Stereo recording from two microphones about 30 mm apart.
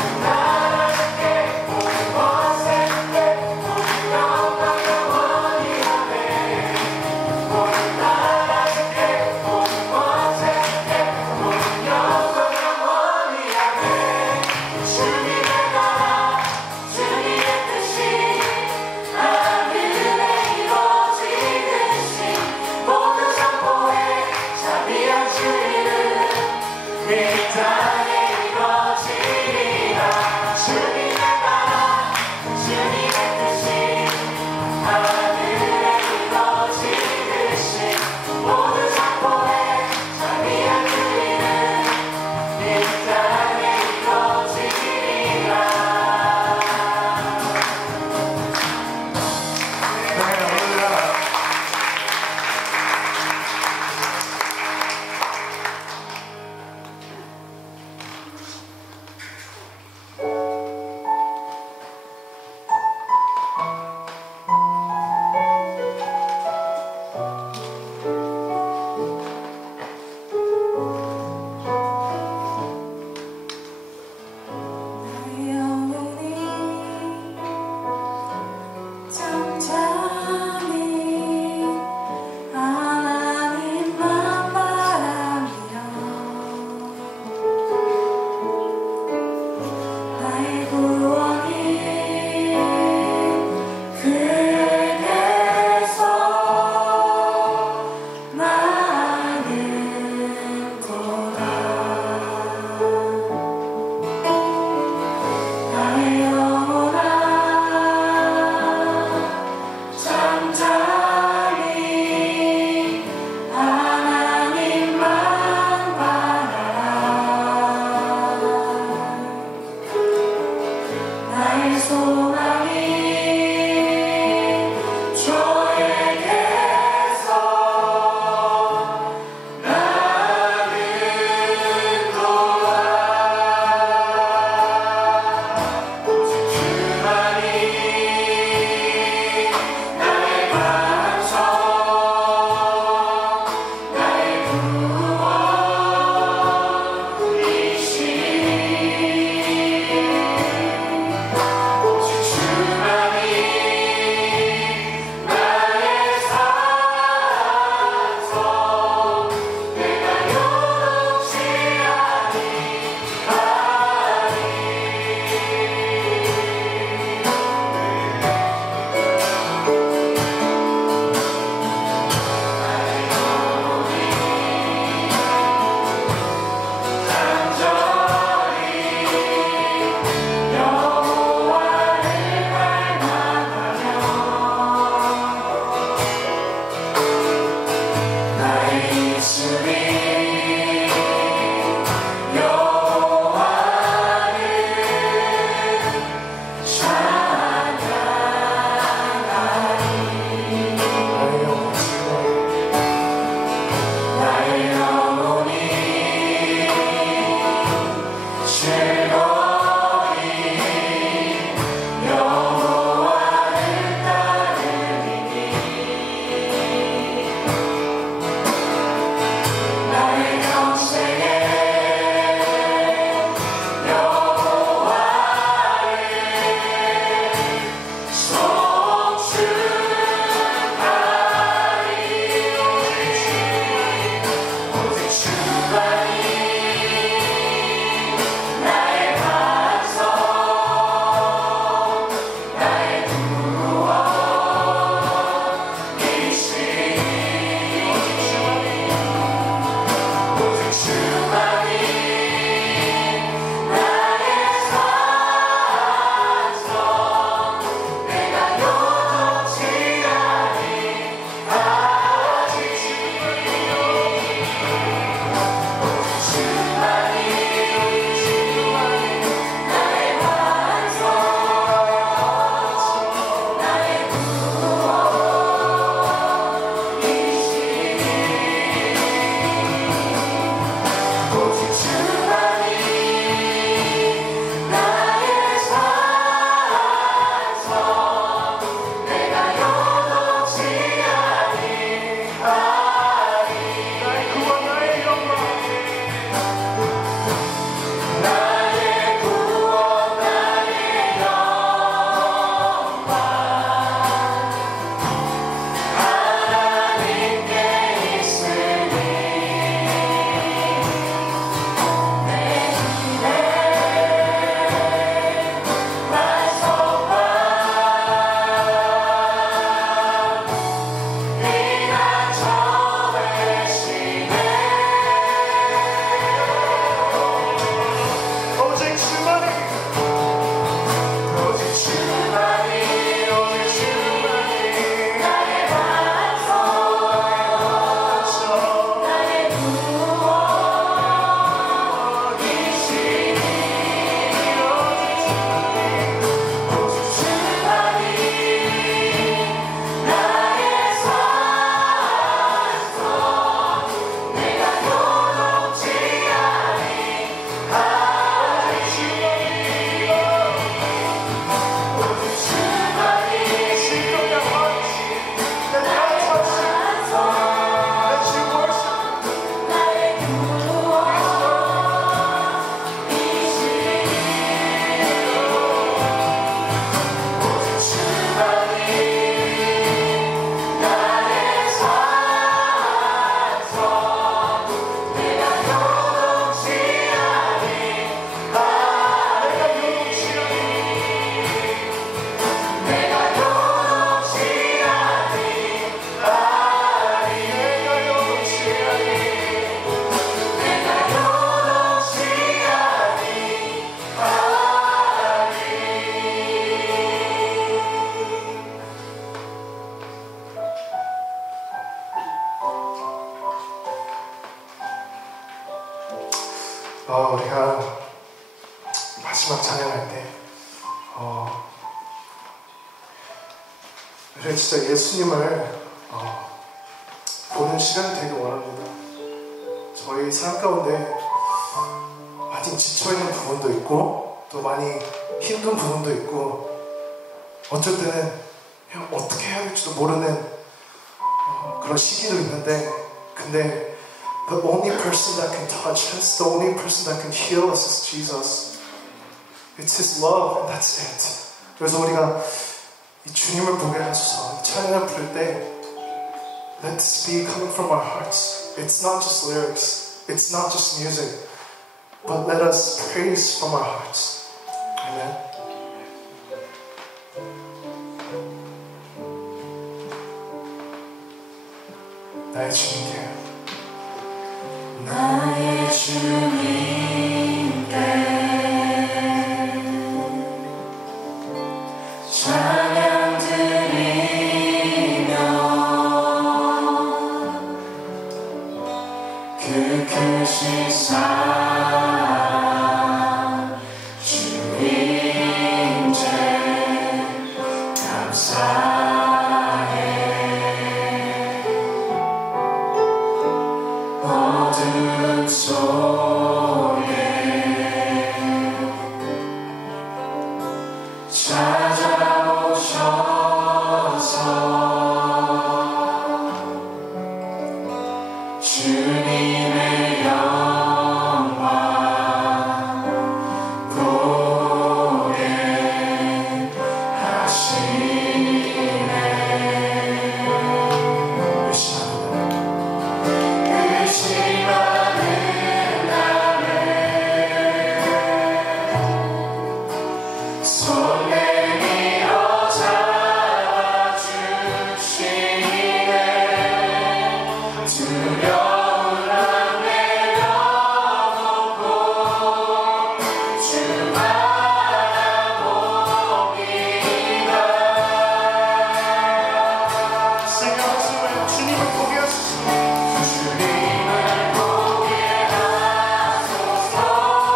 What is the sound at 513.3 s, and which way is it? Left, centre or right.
Chant, left.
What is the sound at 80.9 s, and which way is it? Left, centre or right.
Music, left.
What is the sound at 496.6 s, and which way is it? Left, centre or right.
Music, centre.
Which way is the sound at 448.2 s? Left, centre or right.
Left.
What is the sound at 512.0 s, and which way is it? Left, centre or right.
Chant, centre.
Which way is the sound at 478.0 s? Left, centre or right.
Centre.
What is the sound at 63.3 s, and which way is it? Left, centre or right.
Music, centre.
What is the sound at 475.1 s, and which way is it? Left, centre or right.
Music, left.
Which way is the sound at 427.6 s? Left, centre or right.
Centre.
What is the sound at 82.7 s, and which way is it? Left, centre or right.
Music, left.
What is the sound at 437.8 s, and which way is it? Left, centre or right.
Speech, centre.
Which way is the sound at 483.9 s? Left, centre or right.
Centre.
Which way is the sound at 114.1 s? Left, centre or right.
Left.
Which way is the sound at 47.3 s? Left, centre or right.
Centre.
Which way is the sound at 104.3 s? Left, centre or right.
Left.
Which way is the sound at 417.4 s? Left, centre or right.
Centre.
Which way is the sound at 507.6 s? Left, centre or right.
Left.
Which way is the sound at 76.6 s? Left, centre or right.
Centre.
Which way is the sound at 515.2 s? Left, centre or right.
Left.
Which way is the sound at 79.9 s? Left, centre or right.
Left.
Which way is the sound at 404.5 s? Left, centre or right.
Left.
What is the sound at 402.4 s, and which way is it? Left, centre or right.
Choir, left.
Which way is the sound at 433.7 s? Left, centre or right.
Centre.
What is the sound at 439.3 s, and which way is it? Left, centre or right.
A man's voice, left.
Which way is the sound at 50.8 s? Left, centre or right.
Centre.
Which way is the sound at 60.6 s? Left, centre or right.
Centre.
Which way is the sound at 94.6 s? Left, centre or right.
Left.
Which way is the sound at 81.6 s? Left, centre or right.
Centre.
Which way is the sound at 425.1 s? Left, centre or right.
Centre.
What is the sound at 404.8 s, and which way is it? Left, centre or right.
Choir, left.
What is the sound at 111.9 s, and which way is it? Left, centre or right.
Music, left.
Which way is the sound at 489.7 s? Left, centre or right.
Centre.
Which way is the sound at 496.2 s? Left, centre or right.
Centre.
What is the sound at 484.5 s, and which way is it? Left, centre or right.
Chant, left.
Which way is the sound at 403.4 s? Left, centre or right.
Centre.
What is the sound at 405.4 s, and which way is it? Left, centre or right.
Music, centre.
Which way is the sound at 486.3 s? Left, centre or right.
Left.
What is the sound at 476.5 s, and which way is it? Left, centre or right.
Chant, centre.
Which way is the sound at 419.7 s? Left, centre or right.
Centre.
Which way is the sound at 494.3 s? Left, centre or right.
Centre.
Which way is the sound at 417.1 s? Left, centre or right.
Centre.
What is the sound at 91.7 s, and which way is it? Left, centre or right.
Music, left.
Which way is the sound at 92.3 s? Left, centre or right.
Left.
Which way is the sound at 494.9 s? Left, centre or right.
Centre.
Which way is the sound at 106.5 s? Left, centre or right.
Left.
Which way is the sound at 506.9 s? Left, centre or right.
Centre.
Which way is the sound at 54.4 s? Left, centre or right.
Centre.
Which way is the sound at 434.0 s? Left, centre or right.
Centre.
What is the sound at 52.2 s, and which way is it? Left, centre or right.
Music, centre.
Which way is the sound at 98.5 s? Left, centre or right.
Left.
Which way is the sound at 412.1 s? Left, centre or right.
Centre.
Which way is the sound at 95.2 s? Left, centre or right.
Left.